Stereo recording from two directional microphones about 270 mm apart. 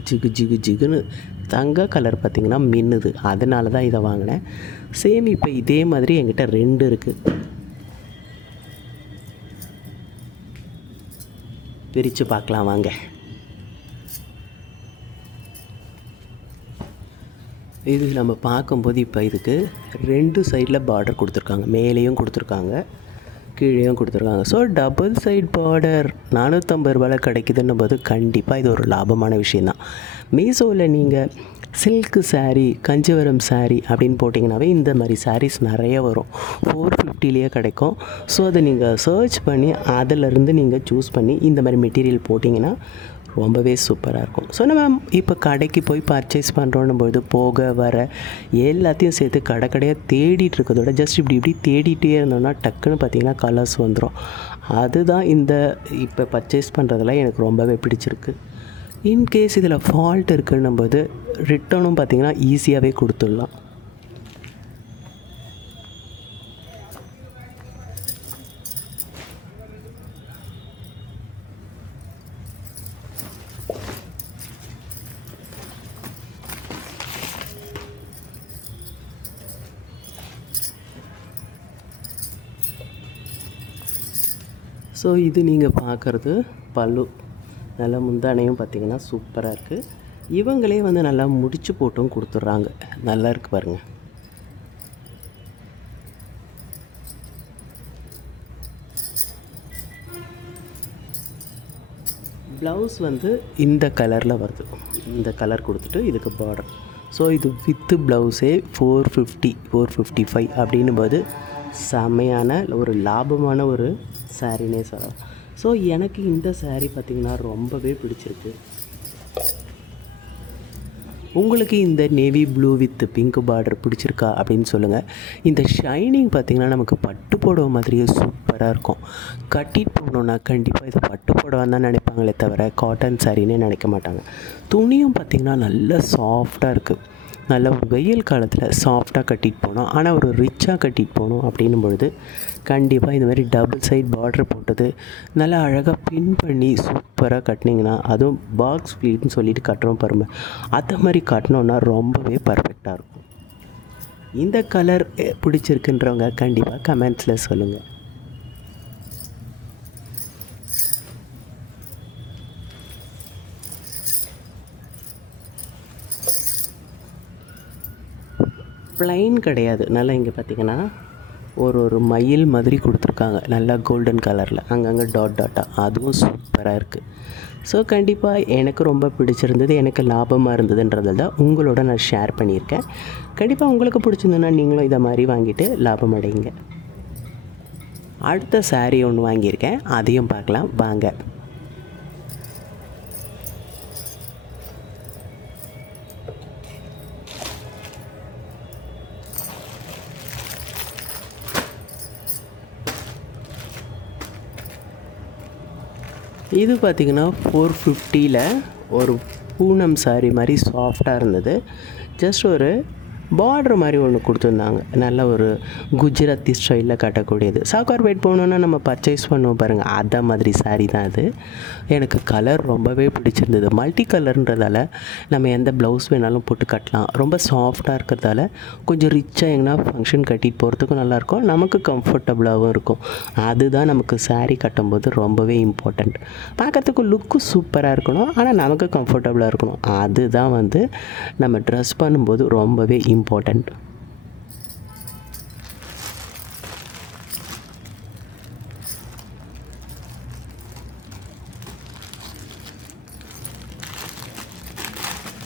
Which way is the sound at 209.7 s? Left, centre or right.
Left.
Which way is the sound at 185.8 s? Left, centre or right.
Left.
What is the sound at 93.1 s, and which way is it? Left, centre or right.
Speech, left.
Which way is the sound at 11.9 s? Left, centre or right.
Left.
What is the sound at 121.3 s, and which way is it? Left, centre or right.
Speech, left.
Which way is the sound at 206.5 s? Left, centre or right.
Left.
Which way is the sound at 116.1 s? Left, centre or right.
Left.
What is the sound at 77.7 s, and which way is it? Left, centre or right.
Keys jangling, left.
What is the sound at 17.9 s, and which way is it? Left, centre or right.
Speech, left.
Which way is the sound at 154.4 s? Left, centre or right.
Left.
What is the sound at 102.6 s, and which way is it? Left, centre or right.
Speech, left.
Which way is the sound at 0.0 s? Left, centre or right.
Left.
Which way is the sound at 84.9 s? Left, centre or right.
Left.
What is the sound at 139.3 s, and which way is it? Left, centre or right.
Speech, left.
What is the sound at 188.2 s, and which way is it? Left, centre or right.
Speech, left.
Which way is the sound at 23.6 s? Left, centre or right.
Left.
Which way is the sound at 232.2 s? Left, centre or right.
Left.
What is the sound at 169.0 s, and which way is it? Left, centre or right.
Speech, left.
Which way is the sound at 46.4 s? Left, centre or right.
Left.